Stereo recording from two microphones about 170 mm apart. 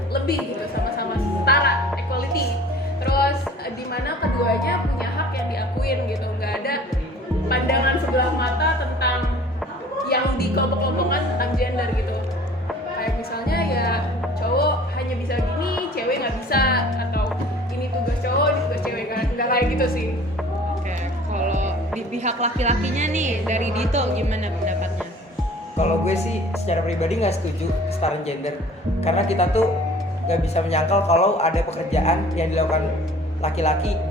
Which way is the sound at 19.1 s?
60° left (ahead or behind).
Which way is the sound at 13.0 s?
65° left (ahead or behind).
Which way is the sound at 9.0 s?
70° left (ahead or behind).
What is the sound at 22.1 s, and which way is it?
Speech, 40° right (ahead or behind).